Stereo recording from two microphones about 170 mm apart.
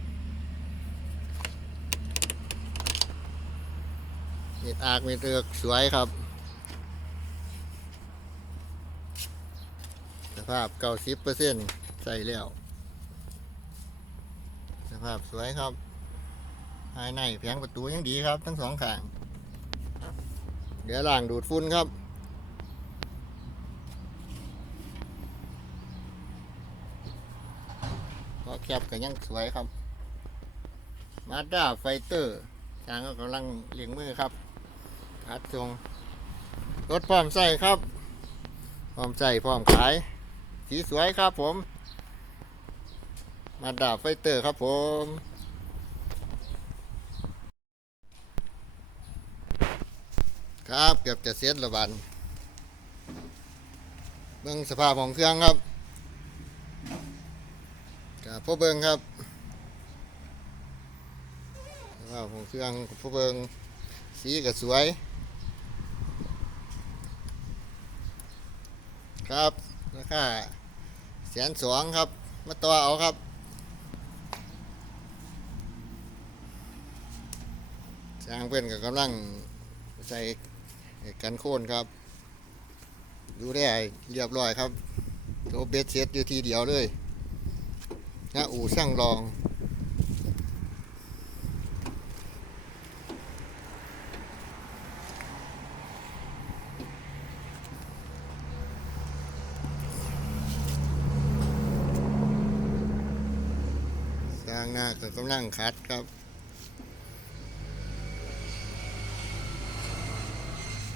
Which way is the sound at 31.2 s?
5° right (ahead or behind).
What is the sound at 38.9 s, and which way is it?
Speech, 15° left (ahead or behind).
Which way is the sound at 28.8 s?
15° right (ahead or behind).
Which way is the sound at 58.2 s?
Centre (ahead or behind).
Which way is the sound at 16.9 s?
5° left (ahead or behind).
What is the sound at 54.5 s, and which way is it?
Speech, centre (ahead or behind).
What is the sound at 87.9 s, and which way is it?
Vehicle, 15° left (ahead or behind).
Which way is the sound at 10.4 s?
15° left (ahead or behind).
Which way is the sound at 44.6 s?
5° left (ahead or behind).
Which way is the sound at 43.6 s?
10° left (ahead or behind).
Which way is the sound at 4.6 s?
Centre (ahead or behind).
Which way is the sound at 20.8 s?
10° left (ahead or behind).